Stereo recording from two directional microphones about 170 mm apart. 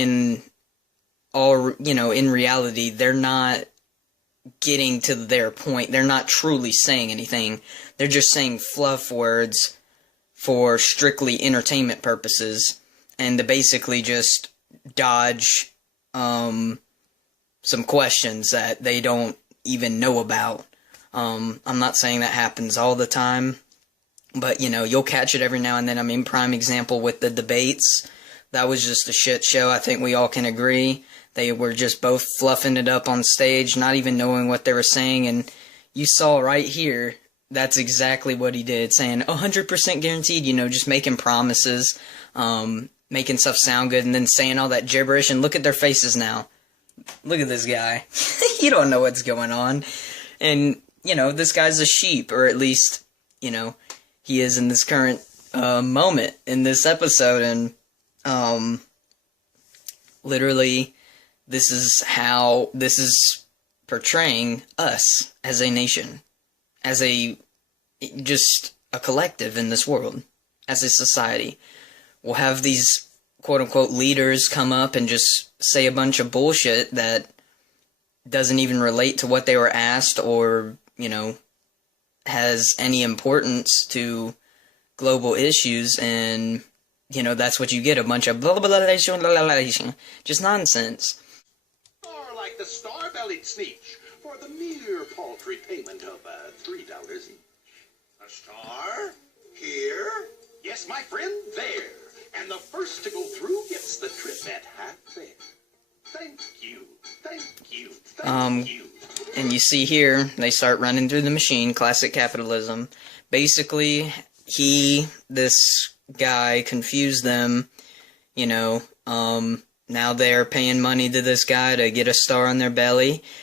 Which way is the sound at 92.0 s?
5° left (ahead or behind).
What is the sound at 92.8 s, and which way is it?
Music, 5° left (ahead or behind).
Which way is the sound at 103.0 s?
10° left (ahead or behind).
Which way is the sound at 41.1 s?
35° left (ahead or behind).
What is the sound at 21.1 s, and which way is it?
Speech, 35° left (ahead or behind).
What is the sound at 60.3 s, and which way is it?
Speech, 40° left (ahead or behind).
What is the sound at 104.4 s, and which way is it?
Music, 5° left (ahead or behind).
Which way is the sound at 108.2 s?
35° left (ahead or behind).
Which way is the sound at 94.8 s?
10° left (ahead or behind).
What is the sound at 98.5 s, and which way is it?
Speech, 5° left (ahead or behind).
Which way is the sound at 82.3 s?
40° left (ahead or behind).